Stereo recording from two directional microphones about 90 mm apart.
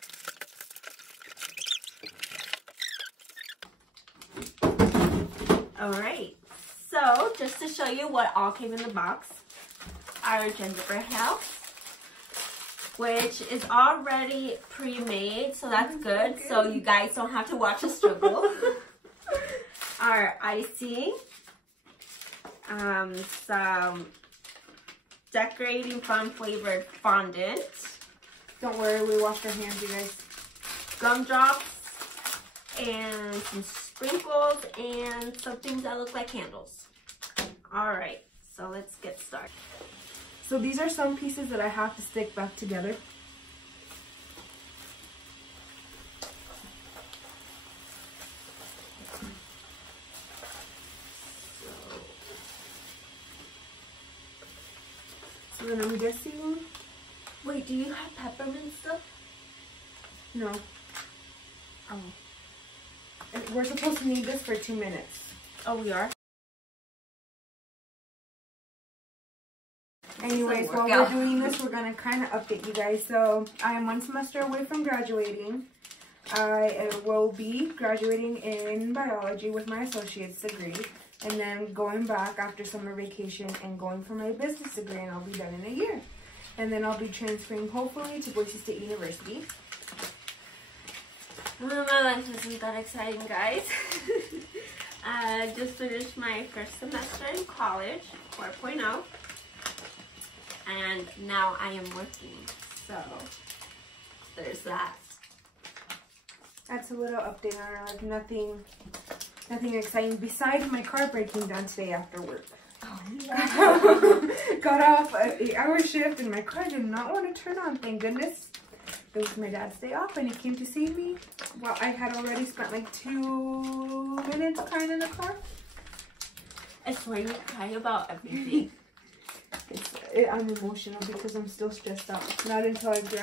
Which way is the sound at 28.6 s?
15° right (ahead or behind).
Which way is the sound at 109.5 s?
10° right (ahead or behind).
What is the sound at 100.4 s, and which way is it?
A woman's voice, 10° left (ahead or behind).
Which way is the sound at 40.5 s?
20° right (ahead or behind).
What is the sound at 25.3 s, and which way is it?
Speech, 15° left (ahead or behind).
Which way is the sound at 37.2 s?
15° left (ahead or behind).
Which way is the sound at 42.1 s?
15° right (ahead or behind).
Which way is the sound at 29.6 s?
15° left (ahead or behind).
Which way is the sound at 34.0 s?
15° left (ahead or behind).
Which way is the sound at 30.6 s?
10° left (ahead or behind).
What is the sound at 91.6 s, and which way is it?
A woman's voice, 15° left (ahead or behind).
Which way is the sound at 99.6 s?
15° left (ahead or behind).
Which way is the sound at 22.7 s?
20° left (ahead or behind).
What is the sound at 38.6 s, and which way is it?
Speech, 15° left (ahead or behind).